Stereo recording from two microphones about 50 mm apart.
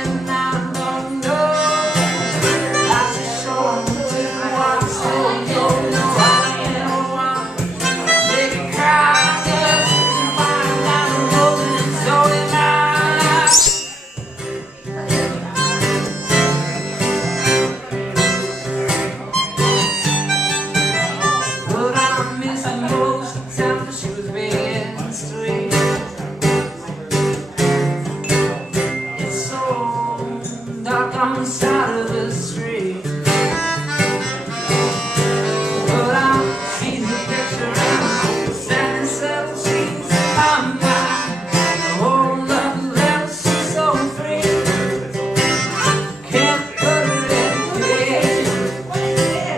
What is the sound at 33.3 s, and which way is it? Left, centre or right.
Harmonica, centre.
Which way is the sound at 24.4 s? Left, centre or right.
Centre.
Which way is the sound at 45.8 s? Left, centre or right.
Centre.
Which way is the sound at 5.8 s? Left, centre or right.
Centre.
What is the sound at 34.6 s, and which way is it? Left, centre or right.
Music, centre.